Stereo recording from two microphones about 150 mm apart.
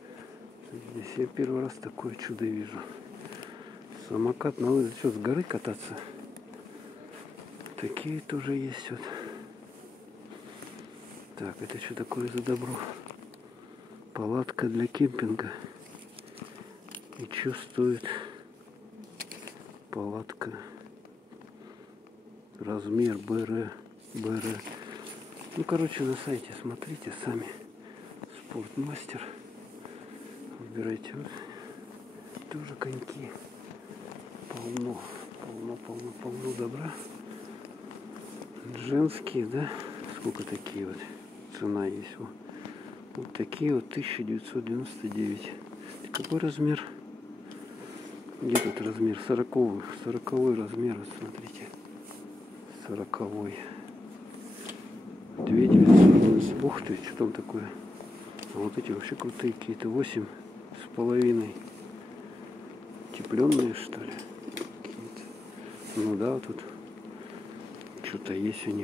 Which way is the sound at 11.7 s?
35° right (ahead or behind).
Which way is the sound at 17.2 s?
35° right (ahead or behind).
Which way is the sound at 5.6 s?
40° right (ahead or behind).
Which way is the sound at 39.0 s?
40° right (ahead or behind).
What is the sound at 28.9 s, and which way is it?
Speech, 45° right (ahead or behind).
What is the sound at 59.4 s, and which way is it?
Speech, 30° right (ahead or behind).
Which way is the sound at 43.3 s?
35° right (ahead or behind).